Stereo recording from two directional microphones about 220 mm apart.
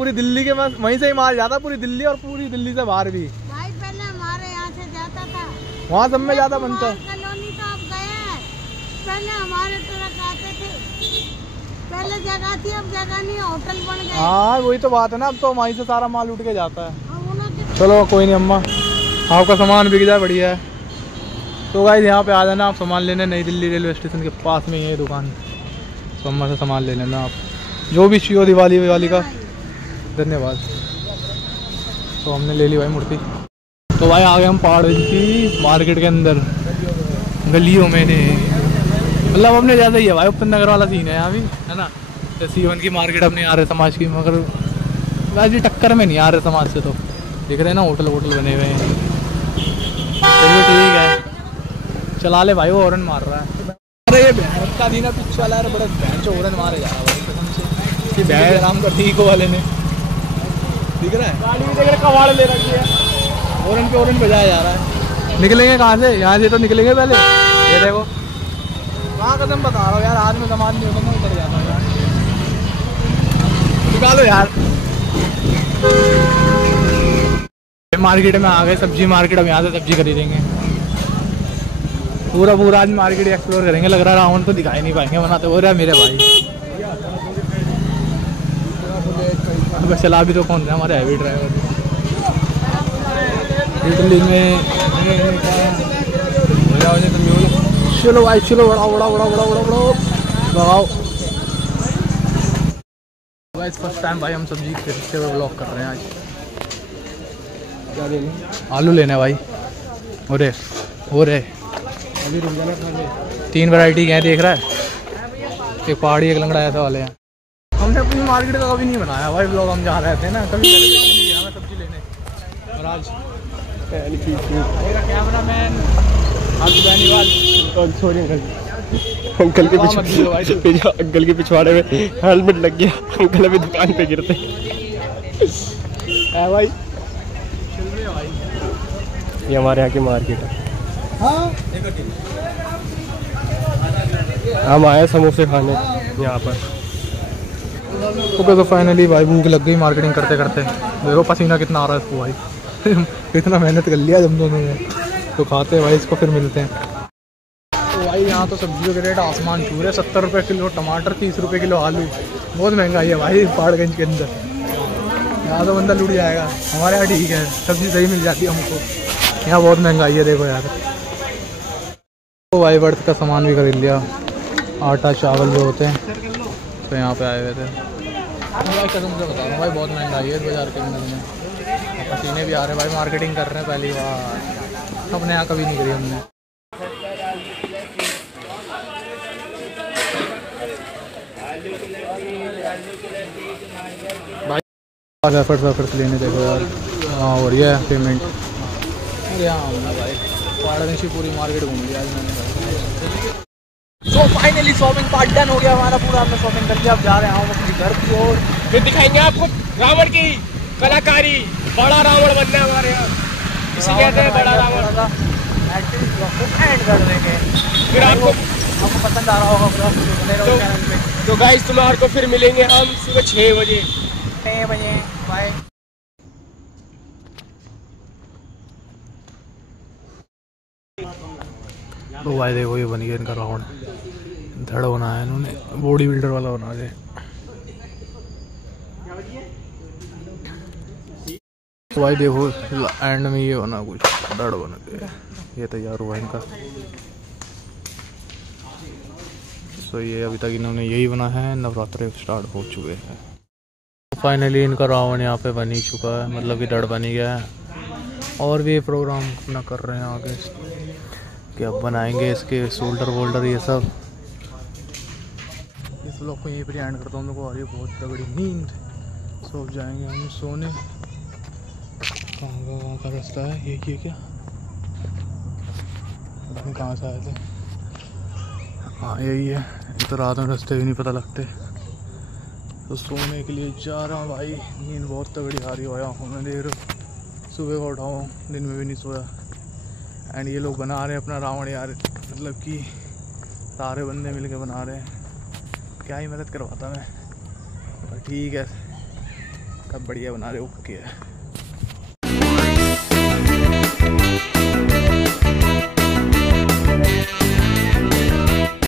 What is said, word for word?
पूरी दिल्ली के वहीं से ही माल जाता, पूरी दिल्ली और पूरी दिल्ली से बाहर भी। भाई पहले हमारे यहाँ से जाता था, वहाँ सब में ज्यादा बनता है। कॉलोनी तो अब गए, पहले हमारे ट्रक आते थे, पहले जगह थी अब जगह नहीं, होटल बन गए। हाँ वही तो बात है ना, अब तो वहीं से सारा माल उठ के जाता है। चलो कोई नहीं अम्मा, आपका सामान बिक जाए बढ़िया है। तो गाइस यहाँ पे आ जाना आप सामान लेने, नई दिल्ली रेलवे स्टेशन के पास में ये दुकान, तो अम्मा से सामान ले लेना आप जो भी चाहिए दिवाली वाली का। धन्यवाद। तो हमने ले ली भाई मूर्ति। तो भाई आ गए हम पहाड़ की मार्केट के अंदर गलियों में, मतलब अपने ज़्यादा ही है भाई, उपन नगर वाला सीन है यहाँ भी, है ना। सीवन की मार्केट अपने आ रहे समाज की, मगर भाई टक्कर में नहीं आ रहे समाज से। तो दिख रहे हैं ना होटल वोटल बने हुए हैं, चलिए ठीक है चला ले भाई। वो हॉर्न मार रहा है, अरे ये भैंस का दिन है पीछे वाला, बड़े भैंस हॉर्न मारे जा रहा है कसम से। भैंस आराम कर दी को वाले ने, दिख रहा है गाड़ी में देख रहे कबाड़ ले रखी है, हॉर्न पे हॉर्न बजाया जा रहा है। निकलेंगे कहाँ से, यहाँ से तो निकलेंगे पहले। ये देखो कहाँ कदम बता रहा हूँ यार, हाथ में सामान नहीं होगा उतर जाता है यार, निकालो यार। मार्केट में आ गए, सब्जी मार्केट, अब यहाँ से सब्जी खरीदेंगे। पूरा पूरा आज मार्केट एक्सप्लोर करेंगे। लग रहा है रावण तो दिखाई नहीं पाएंगे, बनाते हो रहा है मेरे भाई। अब चला भी तो कौन है, हमारे हैवी ड्राइवर। इटली में चलो भाई चलो, बड़ा बड़ा बड़ा बड़ा बड़ा बड़ा लगाओ भाई। फर्स्ट टाइम भाई हम सब्जी खरीदते हुए ब्लॉग कर रहे हैं आज। क्या ले आलू लेने भाई, और है और है तीन वैरायटी के हैं, देख रहा है। एक पहाड़ी एक लंगड़ा ऐसा वाले हैं। हमने अपनी मार्केट का कभी नहीं बनाया भाई ब्लॉग, हम जहाँ रहते हैं ना कभी हमें सब्जी लेने। और आज कैमरा मैन अंकल के पीछे अंकल के पिछवाड़े में हेलमेट लग गया, अंकल अभी दुकान पे गिरते है भाई। ये हमारे यहाँ की मार्केट है। हाँ हम आए समोसे खाने यहाँ पर। ओके तो फाइनली भाई भूख लग गई मार्केटिंग करते करते। देखो पसीना कितना आ रहा है इसको भाई कितना मेहनत कर लिया हम दोनों ने। तो खाते हैं भाई इसको, फिर मिलते हैं। तो भाई यहाँ तो सब्जियों के रेट आसमान छू रहे। सत्तर रुपये किलो टमाटर, तीस रुपये किलो आलू, बहुत महंगाई है भाई पहाड़गंज के अंदर। यहाँ तो बंदा लूट जाएगा, हमारे यहाँ ठीक है, सब्जी सही मिल जाती है हमको। यहाँ बहुत महंगाई है देखो यार। वाई वर्थ का सामान भी खरीद लिया, आटा चावल जो होते हैं, तो यहाँ पे आए हुए थे। भाई कसम से बता रहा हूँ भाई, बहुत महंगाई है बाज़ार के अंदर में, पसीने भी आ रहे हैं भाई। मार्केटिंग कर रहे हैं पहली बार, अपने यहाँ कभी नहीं करी हमने। भाई एफर्ट्स एफर्ट्स लेने देखो यार, हाँ हो रही है पेमेंट। यहाँ हमने भाई वाराणसी पूरी मार्केट घूम लिया आज मैंने। So finally shopping part done हो गया हमारा पूरा, हमने शॉपिंग कर लिया। अब जा रहे हैं हम अपने घर की ओर, फिर दिखाएंगे आपको रावण की कलाकारी। बड़ा रावण बनना है हमारे यहाँ, इसी कहते हैं बड़ा रावण का। एंड कर देंगे, फिर आपको आपको पसंद आ रहा होगा तो, तो गाइस तुम्हारे को फिर मिलेंगे हम सुबह छः बजे छः बजे बाय। तो भाई देखो ये बन गया इनका रावण, धड़ बनाया इन्होंने, बॉडी बिल्डर वाला बना दे। तो भाई देखो एंड में ये बना कुछ धड़ बन गया, ये तैयार हुआ इनका। तो ये अभी तक इन्होंने यही बना है, नवरात्रे स्टार्ट हो चुके हैं। फाइनली इनका रावण यहाँ पे बन ही चुका है, मतलब कि धड़ बनी गया है। और भी प्रोग्राम अपना कर रहे हैं आगे कि अब बनाएंगे इसके शोल्डर वोल्डर ये सब। इस ब्लॉग को यहीं पर एंड करता हूँ, मेरे को आ रही है बहुत तगड़ी नींद। सो अब जाएंगे हम सोने। कहाँ का वहाँ का रास्ता है ये, ये क्या हम कहाँ से आए थे? हाँ यही है, तो रात में रास्ते भी नहीं पता लगते। तो सोने के लिए जा रहा हूँ भाई, नींद बहुत तगड़ी आ रही हो आँखों में, देख रहे हो सुबह को उठाऊँ, दिन में भी नहीं सोया। एंड ये लोग बना रहे हैं अपना रावण यार, मतलब कि सारे बंदे मिलके बना रहे हैं। क्या ही मदद करवाता मैं, पर ठीक है सब बढ़िया बना रहे, ओके है।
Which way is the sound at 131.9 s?
5° right (ahead or behind).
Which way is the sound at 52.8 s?
40° left (ahead or behind).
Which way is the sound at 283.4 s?
25° left (ahead or behind).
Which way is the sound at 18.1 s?
20° left (ahead or behind).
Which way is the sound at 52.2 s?
30° left (ahead or behind).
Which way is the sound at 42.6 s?
45° left (ahead or behind).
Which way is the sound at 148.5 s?
5° left (ahead or behind).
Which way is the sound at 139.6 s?
5° right (ahead or behind).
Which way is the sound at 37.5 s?
35° left (ahead or behind).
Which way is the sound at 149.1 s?
25° left (ahead or behind).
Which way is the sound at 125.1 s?
30° left (ahead or behind).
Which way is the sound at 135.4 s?
25° left (ahead or behind).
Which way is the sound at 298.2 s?
10° left (ahead or behind).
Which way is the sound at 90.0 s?
30° right (ahead or behind).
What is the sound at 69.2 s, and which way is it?
Speech, 15° right (ahead or behind).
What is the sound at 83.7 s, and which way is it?
Speech, 35° right (ahead or behind).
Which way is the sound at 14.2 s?
15° right (ahead or behind).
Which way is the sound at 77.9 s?
30° right (ahead or behind).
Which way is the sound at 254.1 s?
10° left (ahead or behind).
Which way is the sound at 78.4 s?
45° right (ahead or behind).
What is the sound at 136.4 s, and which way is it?
Speech, 20° left (ahead or behind).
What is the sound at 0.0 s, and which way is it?
A man's voice, 15° right (ahead or behind).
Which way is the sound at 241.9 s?
15° right (ahead or behind).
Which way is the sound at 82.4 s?
30° right (ahead or behind).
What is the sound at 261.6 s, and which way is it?
Speech, 5° left (ahead or behind).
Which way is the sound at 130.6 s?
25° right (ahead or behind).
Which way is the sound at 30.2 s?
15° left (ahead or behind).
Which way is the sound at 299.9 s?
10° left (ahead or behind).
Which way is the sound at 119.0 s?
5° left (ahead or behind).